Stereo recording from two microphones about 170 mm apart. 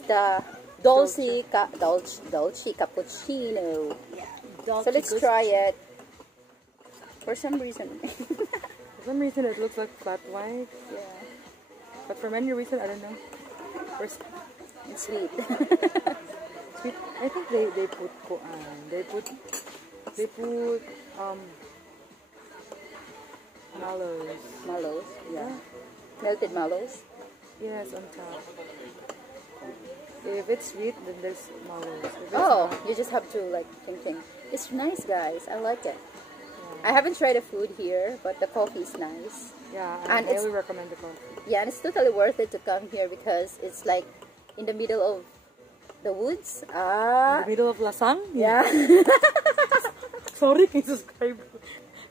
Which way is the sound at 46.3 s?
20° left (ahead or behind).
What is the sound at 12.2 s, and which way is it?
Speech, 20° right (ahead or behind).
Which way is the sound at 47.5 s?
20° right (ahead or behind).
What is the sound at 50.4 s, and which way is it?
Speech, 15° right (ahead or behind).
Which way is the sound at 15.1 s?
20° left (ahead or behind).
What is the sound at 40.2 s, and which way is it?
A woman's voice, 20° right (ahead or behind).